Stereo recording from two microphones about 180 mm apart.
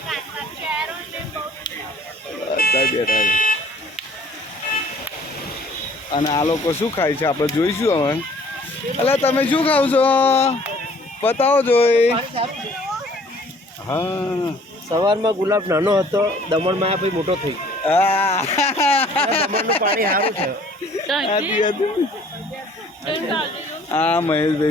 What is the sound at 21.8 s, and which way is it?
Speech, 35° left (ahead or behind).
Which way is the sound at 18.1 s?
35° left (ahead or behind).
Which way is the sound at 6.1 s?
25° left (ahead or behind).